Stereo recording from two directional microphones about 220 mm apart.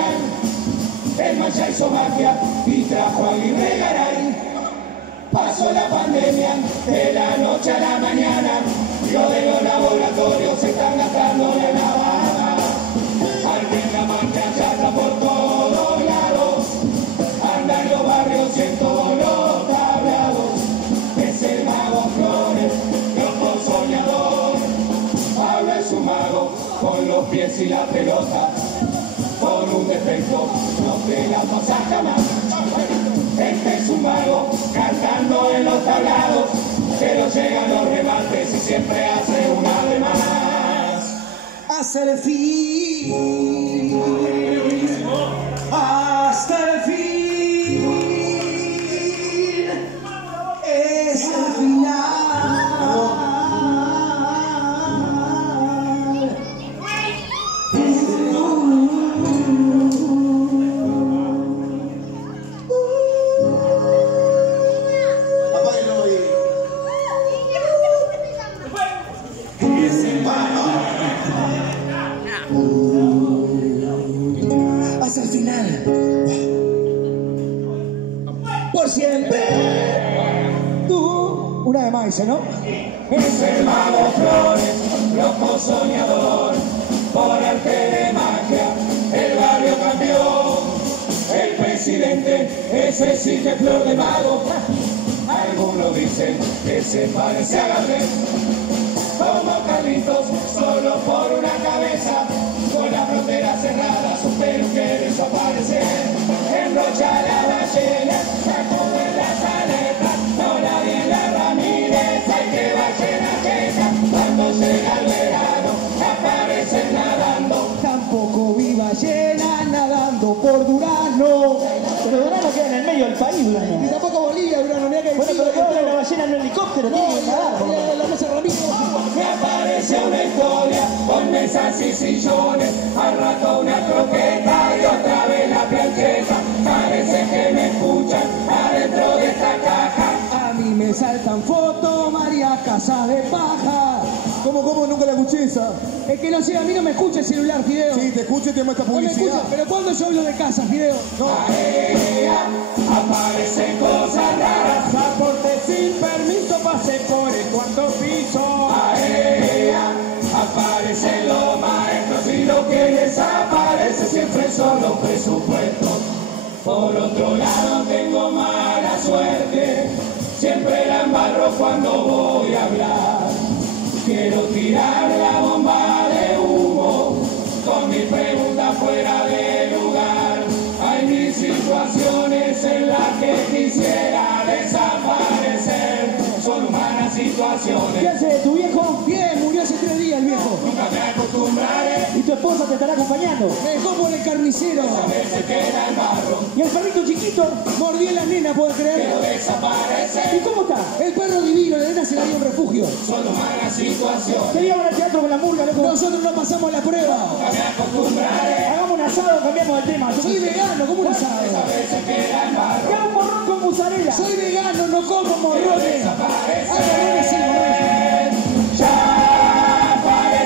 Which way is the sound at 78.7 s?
20° right (ahead or behind).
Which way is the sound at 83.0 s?
45° right (ahead or behind).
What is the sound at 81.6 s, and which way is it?
Speech, 40° right (ahead or behind).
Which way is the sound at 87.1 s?
45° right (ahead or behind).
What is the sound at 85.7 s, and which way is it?
Music, 50° right (ahead or behind).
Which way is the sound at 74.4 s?
40° right (ahead or behind).